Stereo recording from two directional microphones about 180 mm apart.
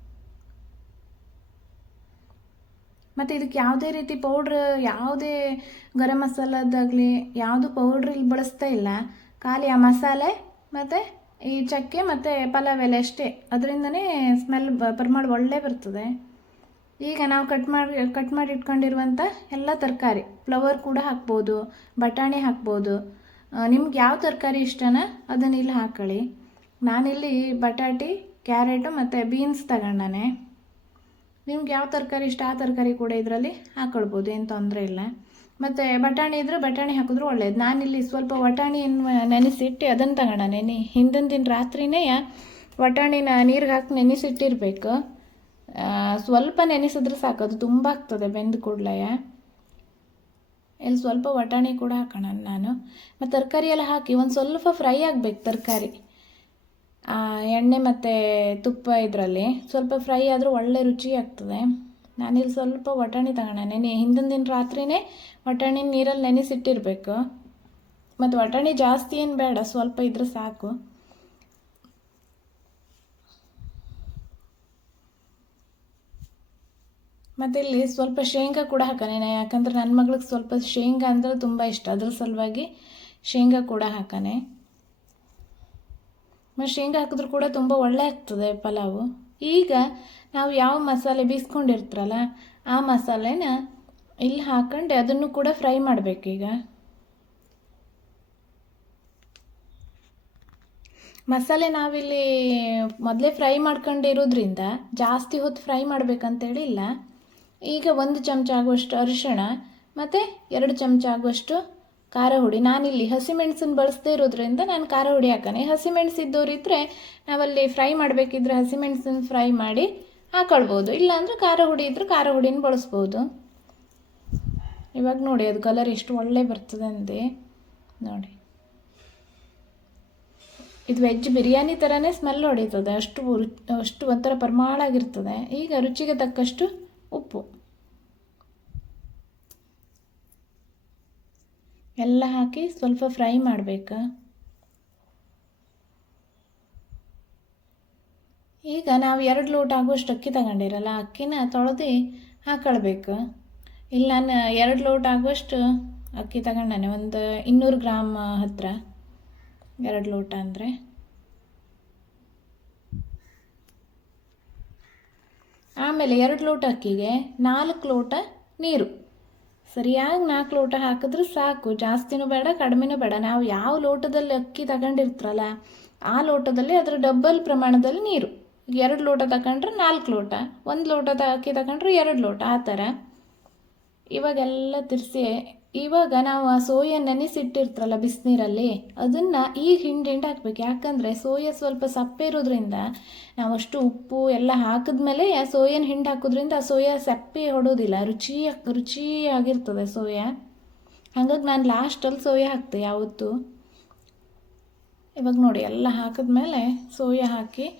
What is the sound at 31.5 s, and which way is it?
A woman's voice, 20° left (ahead or behind).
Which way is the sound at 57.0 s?
25° left (ahead or behind).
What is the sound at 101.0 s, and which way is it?
A child's voice, 15° left (ahead or behind).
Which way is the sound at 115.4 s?
25° left (ahead or behind).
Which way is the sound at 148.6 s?
30° left (ahead or behind).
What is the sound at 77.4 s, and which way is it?
A woman's voice, 25° left (ahead or behind).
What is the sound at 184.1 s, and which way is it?
A woman's voice, 25° left (ahead or behind).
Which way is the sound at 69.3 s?
25° left (ahead or behind).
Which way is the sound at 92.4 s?
30° left (ahead or behind).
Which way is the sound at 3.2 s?
20° left (ahead or behind).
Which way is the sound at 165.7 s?
25° left (ahead or behind).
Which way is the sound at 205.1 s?
30° left (ahead or behind).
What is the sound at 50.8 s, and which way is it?
A woman's voice, 20° left (ahead or behind).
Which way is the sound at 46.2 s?
25° left (ahead or behind).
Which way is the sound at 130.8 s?
25° left (ahead or behind).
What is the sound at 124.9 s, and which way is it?
A woman's voice, 25° left (ahead or behind).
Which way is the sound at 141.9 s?
35° left (ahead or behind).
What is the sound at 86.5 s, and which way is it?
A woman's voice, 30° left (ahead or behind).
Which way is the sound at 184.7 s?
25° left (ahead or behind).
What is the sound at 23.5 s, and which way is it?
A woman's voice, 20° left (ahead or behind).